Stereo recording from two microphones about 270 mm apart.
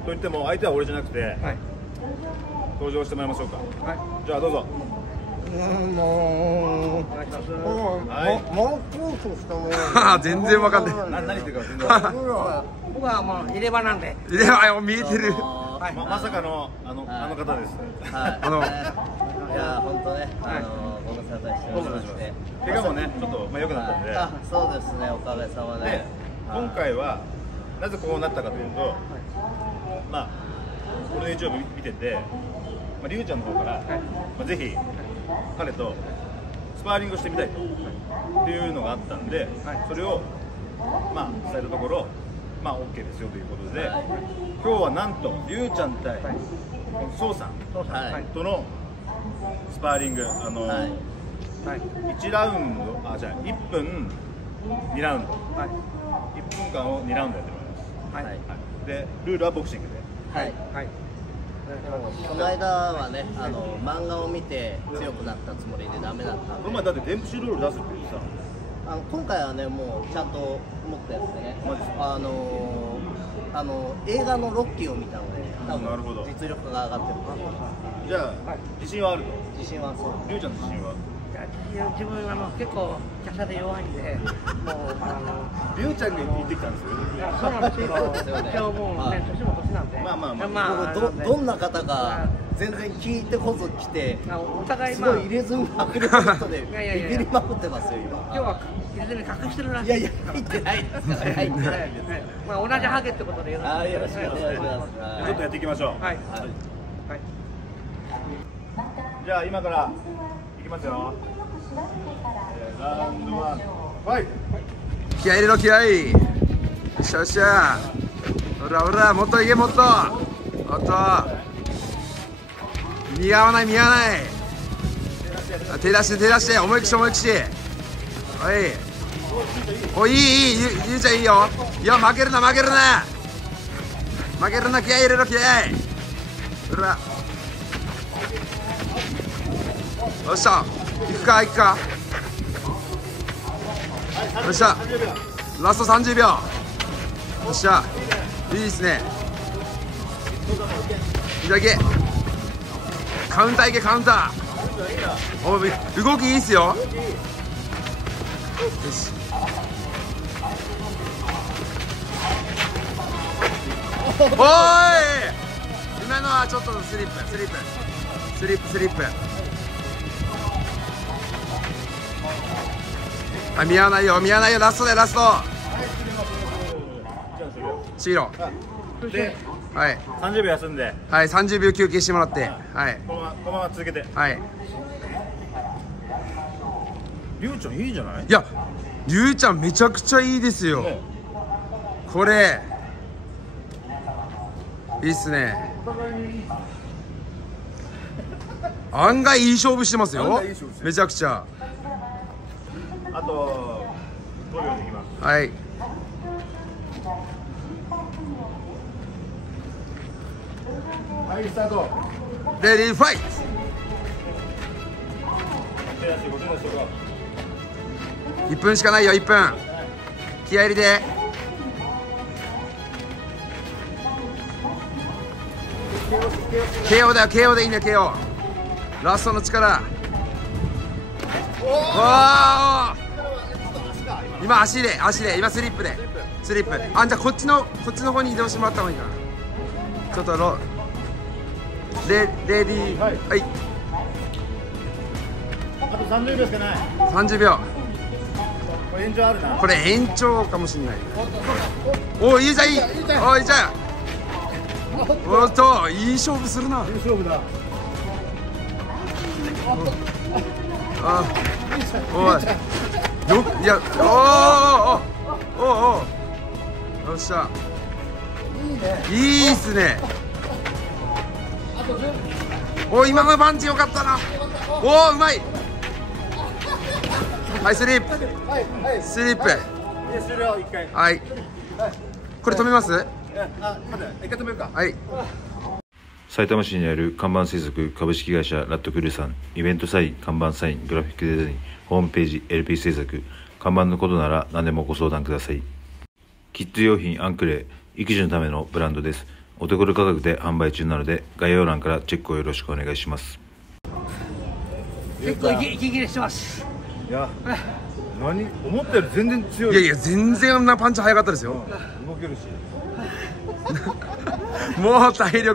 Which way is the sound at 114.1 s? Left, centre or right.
Centre.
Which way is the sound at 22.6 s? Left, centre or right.
Centre.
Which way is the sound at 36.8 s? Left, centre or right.
Centre.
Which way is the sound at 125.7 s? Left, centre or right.
Centre.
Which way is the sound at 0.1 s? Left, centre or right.
Centre.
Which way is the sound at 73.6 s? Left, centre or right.
Centre.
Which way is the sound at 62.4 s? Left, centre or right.
Centre.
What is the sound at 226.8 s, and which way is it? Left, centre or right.
Speech, centre.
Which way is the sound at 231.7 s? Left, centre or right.
Centre.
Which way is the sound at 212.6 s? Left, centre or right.
Centre.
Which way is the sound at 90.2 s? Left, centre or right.
Centre.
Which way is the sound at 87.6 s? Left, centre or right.
Centre.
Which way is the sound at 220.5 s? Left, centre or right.
Centre.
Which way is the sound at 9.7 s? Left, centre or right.
Centre.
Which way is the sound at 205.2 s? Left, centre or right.
Centre.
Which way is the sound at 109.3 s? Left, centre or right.
Centre.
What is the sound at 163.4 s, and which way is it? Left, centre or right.
Music, centre.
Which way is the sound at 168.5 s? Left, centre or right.
Centre.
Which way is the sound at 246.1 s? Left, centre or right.
Right.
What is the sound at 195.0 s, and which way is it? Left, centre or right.
A man's voice, centre.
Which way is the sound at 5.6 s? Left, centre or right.
Right.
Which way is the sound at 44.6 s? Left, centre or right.
Centre.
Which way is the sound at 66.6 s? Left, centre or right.
Centre.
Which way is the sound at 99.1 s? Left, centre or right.
Centre.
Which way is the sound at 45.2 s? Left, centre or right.
Centre.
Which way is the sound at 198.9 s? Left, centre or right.
Centre.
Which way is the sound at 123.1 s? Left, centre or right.
Centre.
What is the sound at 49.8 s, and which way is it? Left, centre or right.
Speech, centre.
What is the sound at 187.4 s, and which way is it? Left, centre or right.
A man's voice, centre.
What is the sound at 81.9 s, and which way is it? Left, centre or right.
Speech, centre.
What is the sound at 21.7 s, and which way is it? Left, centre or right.
A man's voice, centre.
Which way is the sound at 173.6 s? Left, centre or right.
Centre.